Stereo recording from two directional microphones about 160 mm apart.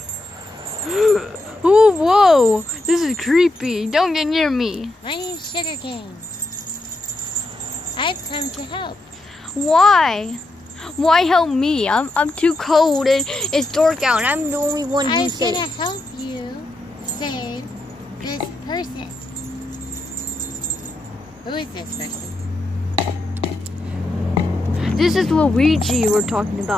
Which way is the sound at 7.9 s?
30° left (ahead or behind).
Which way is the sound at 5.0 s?
30° left (ahead or behind).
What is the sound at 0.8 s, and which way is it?
Speech, centre (ahead or behind).